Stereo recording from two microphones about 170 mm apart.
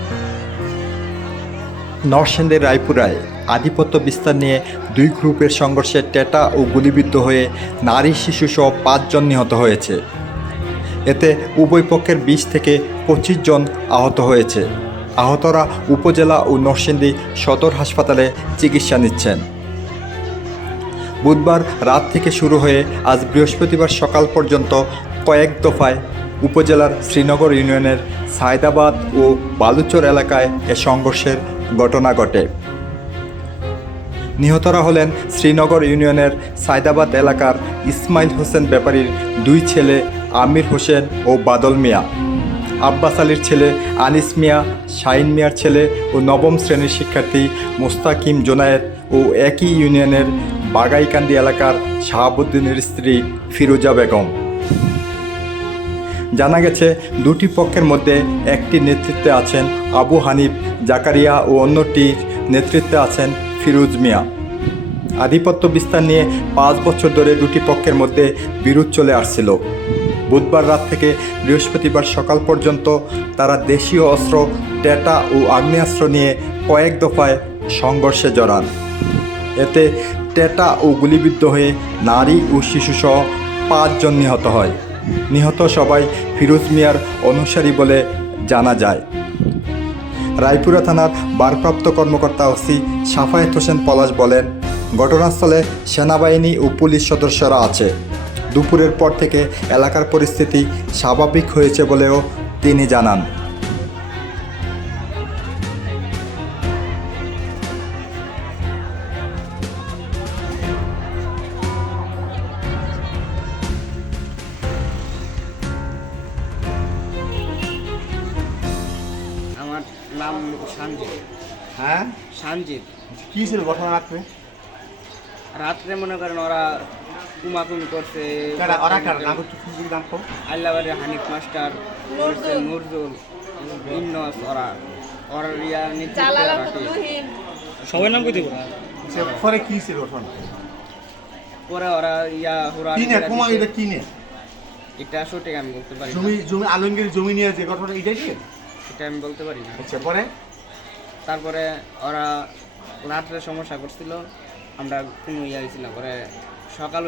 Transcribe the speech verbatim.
নরসিংদীর রায়পুরায় আধিপত্য বিস্তার নিয়ে দুই গ্রুপের সংঘর্ষে টেটা ও গুলিবিদ্ধ হয়ে নারী শিশুসহ পাঁচজন নিহত হয়েছে। এতে উভয় পক্ষের বিশ থেকে পঁচিশ জন আহত হয়েছে। আহতরা উপজেলা ও নরসিংদী সদর হাসপাতালে চিকিৎসা নিচ্ছেন। বুধবার রাত থেকে শুরু হয়ে আজ বৃহস্পতিবার সকাল পর্যন্ত কয়েক দফায় উপজেলার শ্রীনগর ইউনিয়নের সায়দাবাদ ও বালুচর এলাকায় এ সংঘর্ষের ঘটনা ঘটে। নিহতরা হলেন শ্রীনগর ইউনিয়নের সায়দাবাদ এলাকার ইসমাইল হোসেন ব্যাপারীর দুই ছেলে আমির হোসেন ও বাদল মিয়া, আব্বাস আলীর ছেলে আনিস মিয়া, শাহিন মিয়ার ছেলে ও নবম শ্রেণীর শিক্ষার্থী মোস্তাকিম জোনায়েদ ও একই ইউনিয়নের বাগাইকান্দি এলাকার শাহাবুদ্দিনের স্ত্রী ফিরোজা বেগম। জানা গেছে দুটি পক্ষের মধ্যে একটি নেতৃত্বে আছেন আবু হানিফ জাকারিয়া ও অন্যটির নেতৃত্বে আছেন ফিরোজ মিয়া। আধিপত্য বিস্তার নিয়ে পাঁচ বছর ধরে দুটি পক্ষের মধ্যে বিরোধ চলে আসছিল। বুধবার রাত থেকে বৃহস্পতিবার সকাল পর্যন্ত তারা দেশীয় অস্ত্র, টেটা ও আগ্নেয়াস্ত্র নিয়ে কয়েক দফায় সংঘর্ষে জড়ান। এতে টেটা ও গুলিবিদ্ধ হয়ে নারী ও শিশুসহ পাঁচজন নিহত হয়। নিহত সবাই ফিরোজ মিয়ার অনুসারী বলে জানা যায়। রায়পুরা থানার ভারপ্রাপ্ত কর্মকর্তা ওসি সাফায়েত হোসেন পলাশ বলেন, ঘটনাস্থলে সেনাবাহিনী ও পুলিশ সদস্যরা আছে। দুপুরের পর থেকে এলাকার পরিস্থিতি স্বাভাবিক হয়েছে বলেও তিনি জানান। আমার নাম সঞ্জিত। হ্যাঁ সঞ্জিত। কী ছিল ঘটনা রাত্রে? রাত্রে মনে করেন ওরা কুমাকুমি করছে। আল্লাহবাড়ির হানিফ মাস্টার করছে, নুরজুল, ইন্নস, ওরা ওরা রিয়া সবাই নাম কই দেব। পরে কি ছিল ঘটনা? পরে ওরা ইয়া হুরা কিনে কুমা এটা কিনে এটা সঠিক আমি বলতে পারি। জমি জমি আলমগীর জমি নিয়ে যে ঘটনা এটাই কি এটা আমি বলতে পারি না। আচ্ছা পরে তারপরে ওরা রাত্রে সমস্যা করছিল, আমরা কোনো ইয়া হয়েছিল। পরে সকাল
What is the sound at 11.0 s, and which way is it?
A man's voice, centre (ahead or behind).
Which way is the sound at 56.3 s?
10° right (ahead or behind).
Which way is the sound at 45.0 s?
5° right (ahead or behind).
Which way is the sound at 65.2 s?
10° right (ahead or behind).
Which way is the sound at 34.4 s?
Centre (ahead or behind).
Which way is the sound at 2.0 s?
5° left (ahead or behind).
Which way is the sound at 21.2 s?
Centre (ahead or behind).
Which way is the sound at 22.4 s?
Centre (ahead or behind).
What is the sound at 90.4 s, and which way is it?
Speech, 20° right (ahead or behind).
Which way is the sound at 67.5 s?
10° right (ahead or behind).